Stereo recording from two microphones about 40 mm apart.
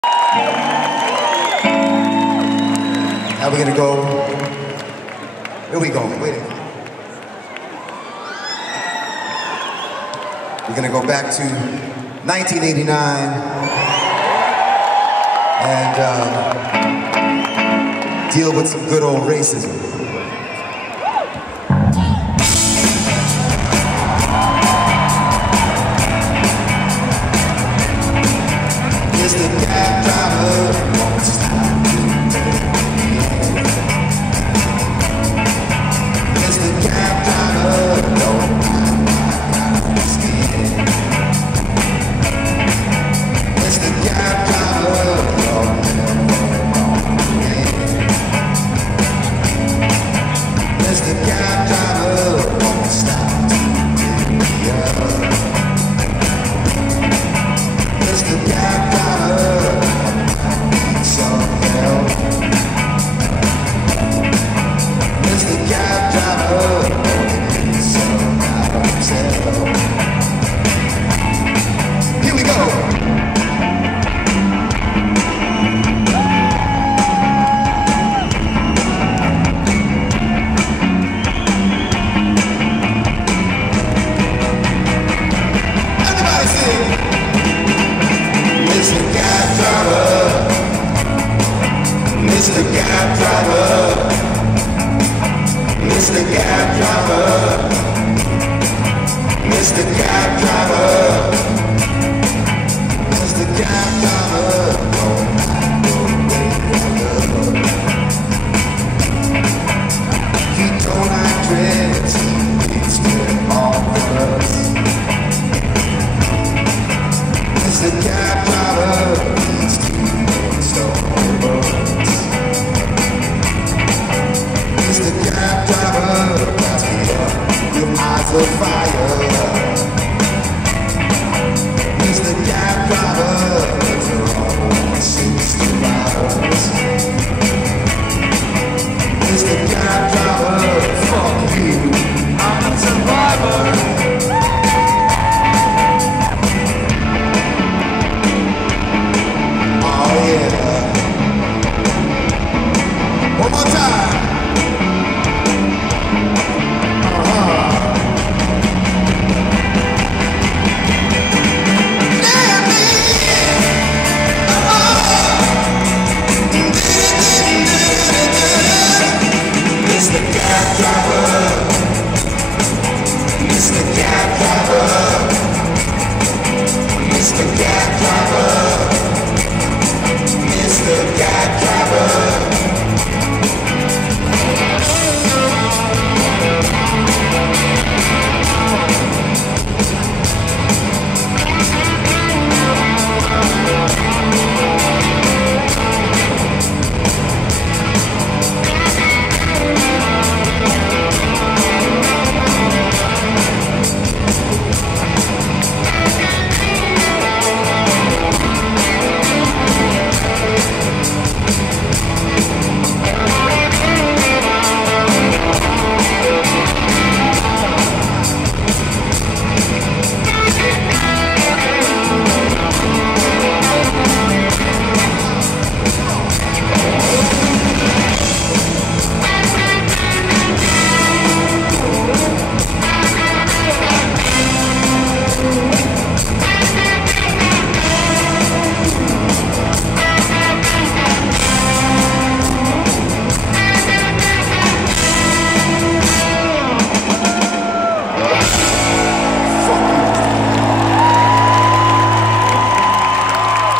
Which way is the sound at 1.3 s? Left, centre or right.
Right.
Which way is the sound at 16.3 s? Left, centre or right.
Right.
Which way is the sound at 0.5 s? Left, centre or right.
Left.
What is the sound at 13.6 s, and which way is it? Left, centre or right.
Music, right.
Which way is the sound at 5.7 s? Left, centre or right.
Right.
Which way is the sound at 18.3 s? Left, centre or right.
Right.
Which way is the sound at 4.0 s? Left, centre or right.
Right.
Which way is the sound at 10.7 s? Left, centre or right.
Right.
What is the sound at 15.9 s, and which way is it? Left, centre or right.
Speech, right.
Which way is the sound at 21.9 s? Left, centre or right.
Right.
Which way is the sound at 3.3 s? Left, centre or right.
Right.